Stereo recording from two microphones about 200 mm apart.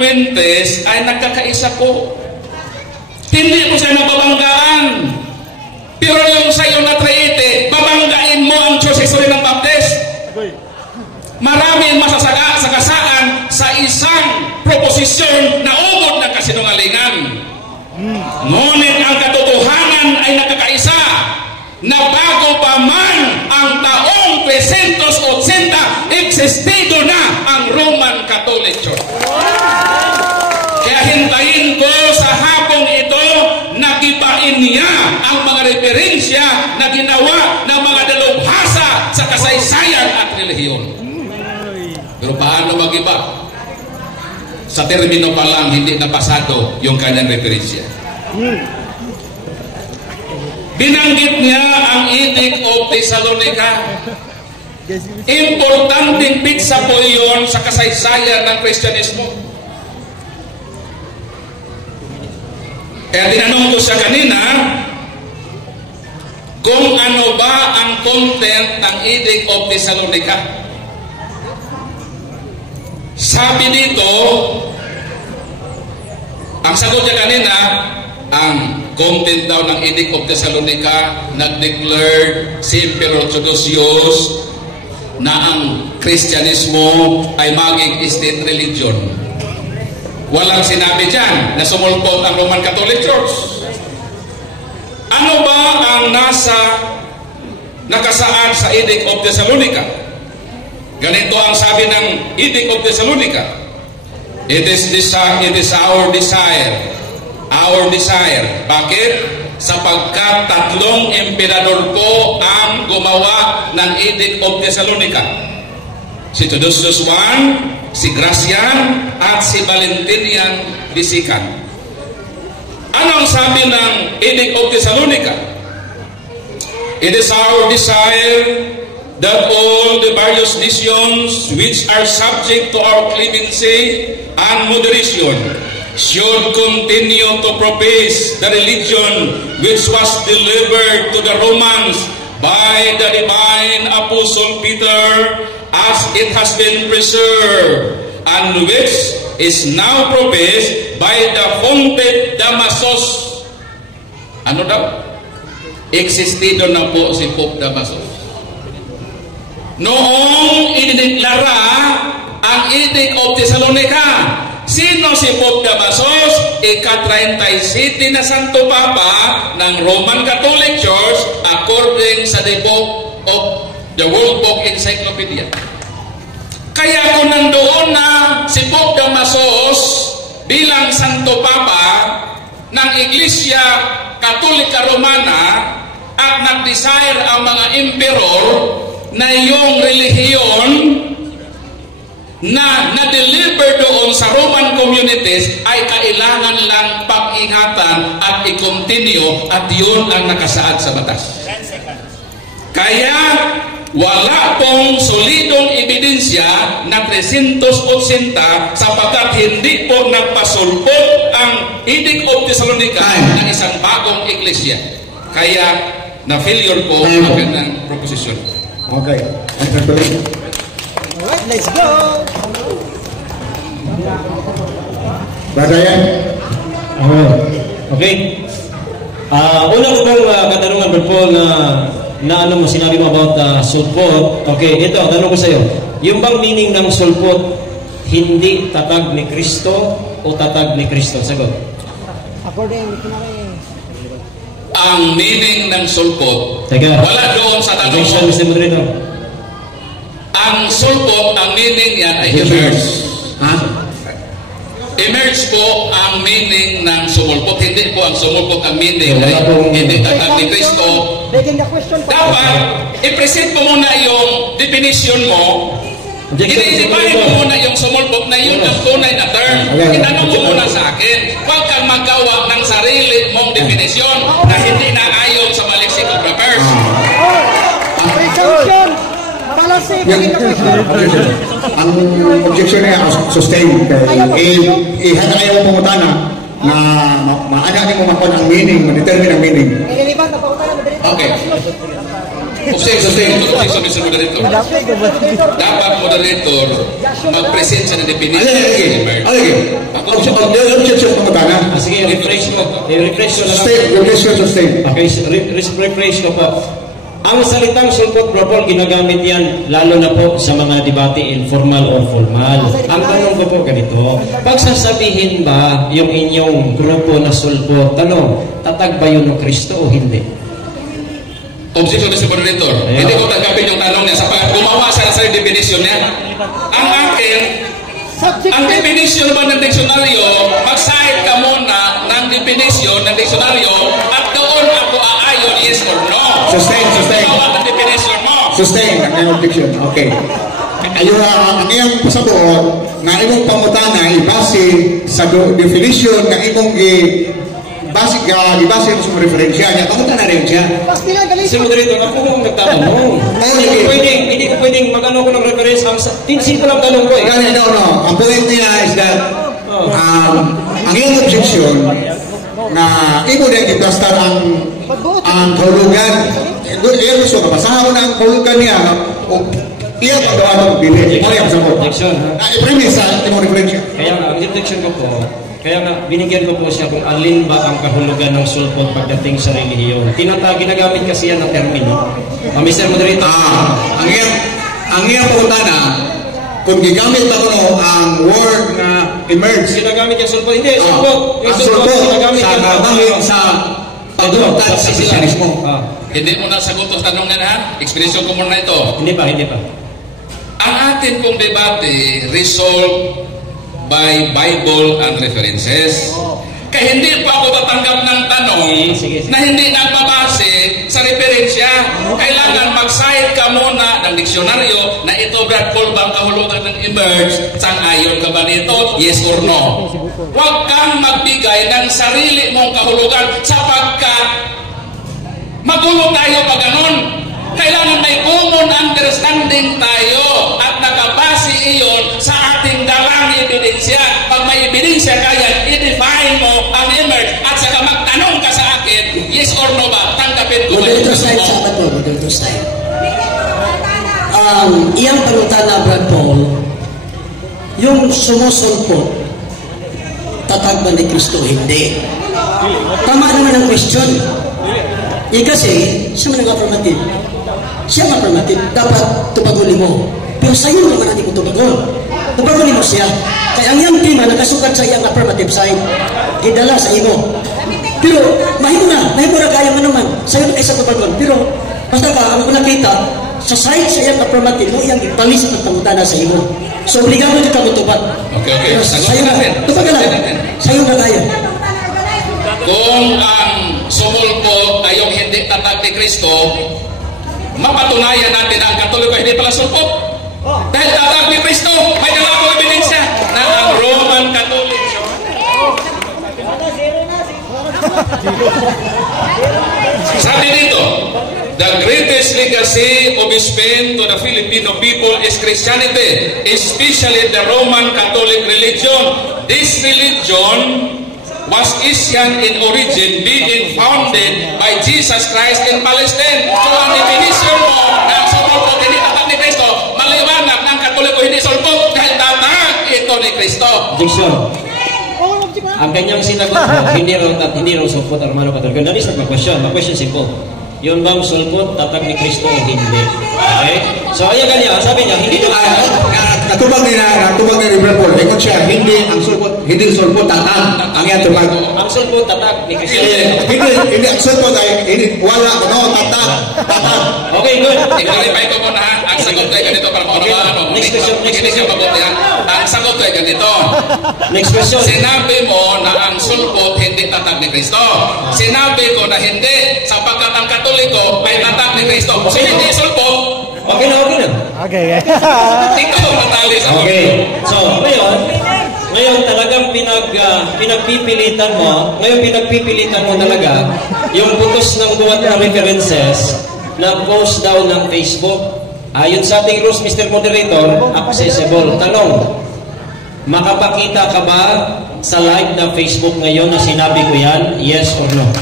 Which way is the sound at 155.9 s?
60° left (ahead or behind).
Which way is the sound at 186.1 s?
60° left (ahead or behind).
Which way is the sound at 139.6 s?
60° left (ahead or behind).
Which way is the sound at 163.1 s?
60° left (ahead or behind).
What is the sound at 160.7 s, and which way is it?
Speech, 60° left (ahead or behind).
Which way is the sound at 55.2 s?
60° left (ahead or behind).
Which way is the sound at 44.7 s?
60° left (ahead or behind).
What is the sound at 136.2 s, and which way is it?
A man's voice, 60° left (ahead or behind).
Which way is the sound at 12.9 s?
60° left (ahead or behind).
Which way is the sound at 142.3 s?
60° left (ahead or behind).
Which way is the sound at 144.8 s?
60° left (ahead or behind).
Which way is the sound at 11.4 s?
60° left (ahead or behind).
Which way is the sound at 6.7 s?
60° left (ahead or behind).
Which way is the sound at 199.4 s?
60° left (ahead or behind).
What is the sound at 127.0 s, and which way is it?
A man's voice, 60° left (ahead or behind).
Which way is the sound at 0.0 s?
60° left (ahead or behind).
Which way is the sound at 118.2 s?
60° left (ahead or behind).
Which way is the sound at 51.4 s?
60° left (ahead or behind).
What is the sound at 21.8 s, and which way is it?
A man's voice, 60° left (ahead or behind).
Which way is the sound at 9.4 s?
60° left (ahead or behind).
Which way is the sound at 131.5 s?
65° left (ahead or behind).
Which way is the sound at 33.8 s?
60° left (ahead or behind).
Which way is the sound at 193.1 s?
60° left (ahead or behind).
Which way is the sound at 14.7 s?
60° left (ahead or behind).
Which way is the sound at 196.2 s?
60° left (ahead or behind).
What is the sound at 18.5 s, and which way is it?
A man's voice, 60° left (ahead or behind).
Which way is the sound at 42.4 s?
60° left (ahead or behind).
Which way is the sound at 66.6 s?
60° left (ahead or behind).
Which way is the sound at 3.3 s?
60° left (ahead or behind).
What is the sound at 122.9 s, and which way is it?
A man's voice, 60° left (ahead or behind).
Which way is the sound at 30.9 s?
60° left (ahead or behind).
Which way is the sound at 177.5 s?
60° left (ahead or behind).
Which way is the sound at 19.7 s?
60° left (ahead or behind).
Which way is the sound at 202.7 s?
60° left (ahead or behind).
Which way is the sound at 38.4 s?
60° left (ahead or behind).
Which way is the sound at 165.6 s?
60° left (ahead or behind).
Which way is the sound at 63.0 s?
60° left (ahead or behind).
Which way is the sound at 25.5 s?
60° left (ahead or behind).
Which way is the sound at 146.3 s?
60° left (ahead or behind).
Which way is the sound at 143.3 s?
60° left (ahead or behind).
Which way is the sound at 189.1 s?
60° left (ahead or behind).